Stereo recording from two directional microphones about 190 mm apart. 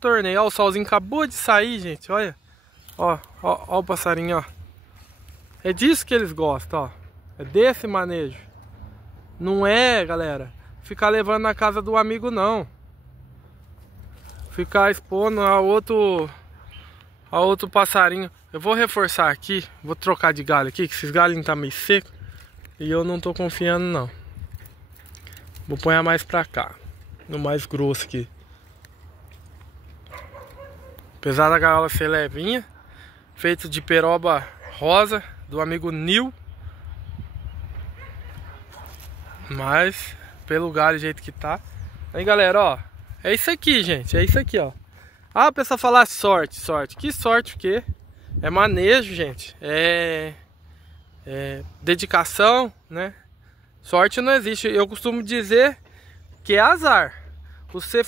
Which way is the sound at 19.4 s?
20° left (ahead or behind).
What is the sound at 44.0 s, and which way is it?
Speech, 15° right (ahead or behind).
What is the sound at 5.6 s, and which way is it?
A man's voice, centre (ahead or behind).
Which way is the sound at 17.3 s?
5° left (ahead or behind).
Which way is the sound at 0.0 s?
5° left (ahead or behind).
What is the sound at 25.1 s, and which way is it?
Speech, 25° left (ahead or behind).